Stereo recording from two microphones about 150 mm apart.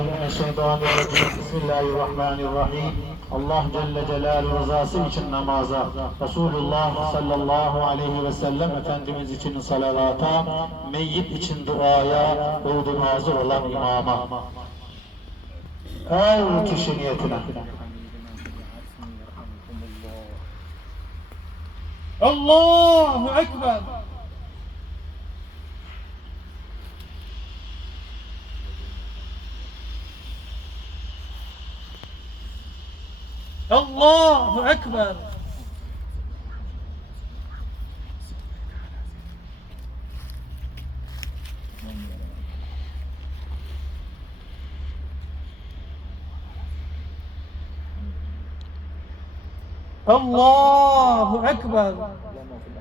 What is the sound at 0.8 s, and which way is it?
Speech, 5° right (ahead or behind).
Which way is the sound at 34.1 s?
10° left (ahead or behind).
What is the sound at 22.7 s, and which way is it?
Speech, 10° left (ahead or behind).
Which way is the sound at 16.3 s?
45° left (ahead or behind).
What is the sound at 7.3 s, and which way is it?
Mantra, 35° left (ahead or behind).